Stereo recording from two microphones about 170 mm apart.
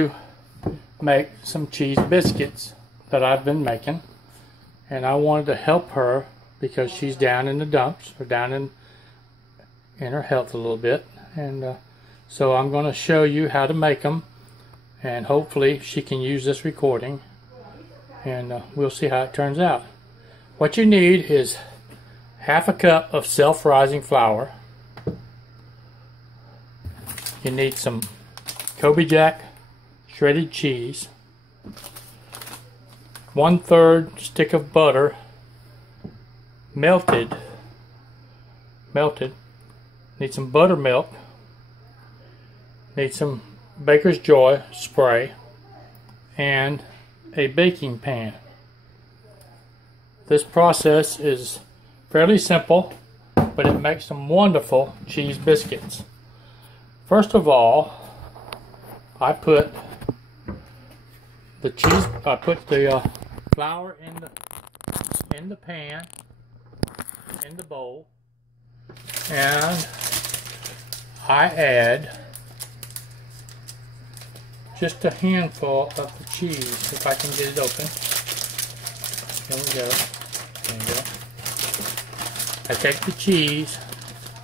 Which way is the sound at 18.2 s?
Centre (ahead or behind).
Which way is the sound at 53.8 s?
10° right (ahead or behind).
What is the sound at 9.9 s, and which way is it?
Speech, 5° left (ahead or behind).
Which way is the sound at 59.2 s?
10° right (ahead or behind).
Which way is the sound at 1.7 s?
5° left (ahead or behind).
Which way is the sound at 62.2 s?
25° right (ahead or behind).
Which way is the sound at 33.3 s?
Centre (ahead or behind).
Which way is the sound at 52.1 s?
Centre (ahead or behind).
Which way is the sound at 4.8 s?
5° left (ahead or behind).